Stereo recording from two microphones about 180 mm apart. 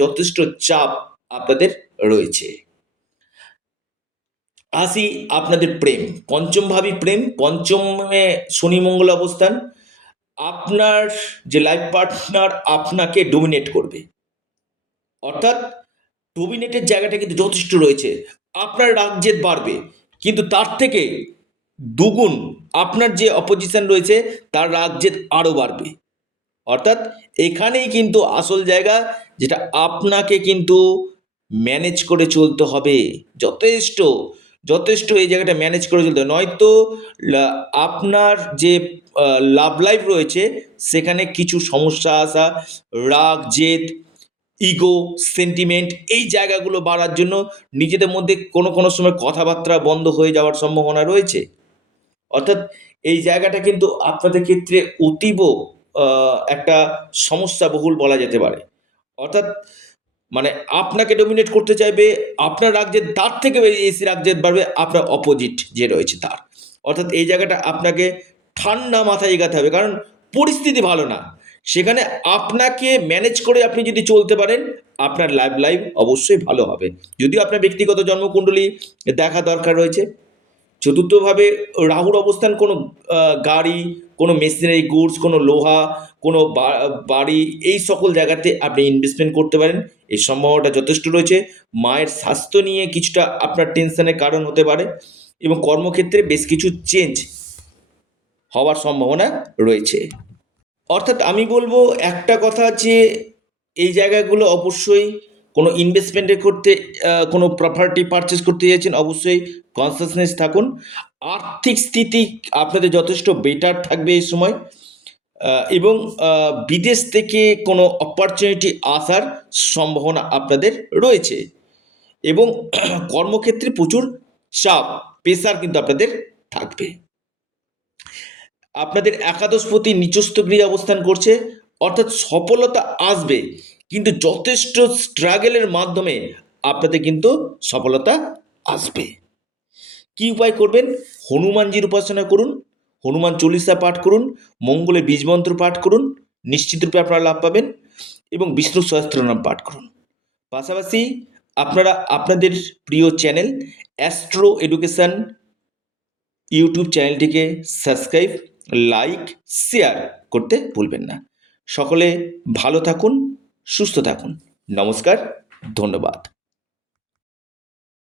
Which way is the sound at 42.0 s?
35° right (ahead or behind).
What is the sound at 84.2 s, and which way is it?
Speech, 40° right (ahead or behind).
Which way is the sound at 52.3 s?
45° right (ahead or behind).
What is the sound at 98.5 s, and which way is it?
Speech, 35° right (ahead or behind).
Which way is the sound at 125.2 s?
40° right (ahead or behind).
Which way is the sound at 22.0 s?
30° right (ahead or behind).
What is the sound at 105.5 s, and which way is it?
A man's voice, 40° right (ahead or behind).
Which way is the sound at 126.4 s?
40° right (ahead or behind).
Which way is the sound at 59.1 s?
40° right (ahead or behind).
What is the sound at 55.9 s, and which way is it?
Mantra, 40° right (ahead or behind).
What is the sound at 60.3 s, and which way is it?
Mantra, 40° right (ahead or behind).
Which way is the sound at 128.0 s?
40° right (ahead or behind).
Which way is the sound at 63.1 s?
35° right (ahead or behind).